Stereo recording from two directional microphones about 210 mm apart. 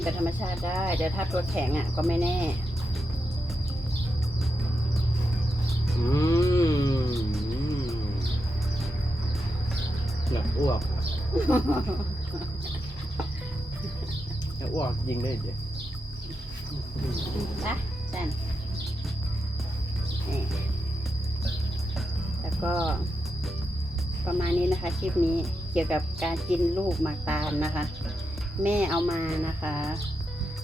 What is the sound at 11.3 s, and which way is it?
Speech, 5° right (ahead or behind).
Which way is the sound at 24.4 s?
5° right (ahead or behind).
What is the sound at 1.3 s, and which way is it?
Speech, centre (ahead or behind).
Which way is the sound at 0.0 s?
10° right (ahead or behind).